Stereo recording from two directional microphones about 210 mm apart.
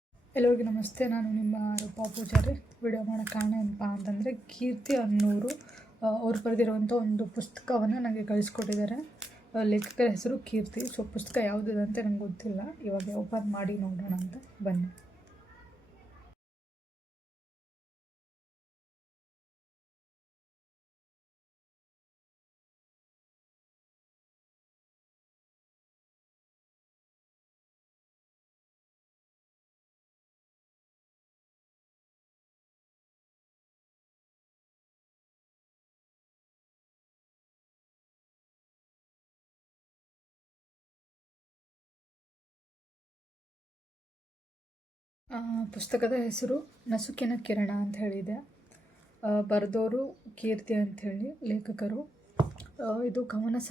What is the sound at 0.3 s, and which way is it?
A woman's voice, 10° left (ahead or behind).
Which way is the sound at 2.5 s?
5° left (ahead or behind).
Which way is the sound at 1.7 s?
5° right (ahead or behind).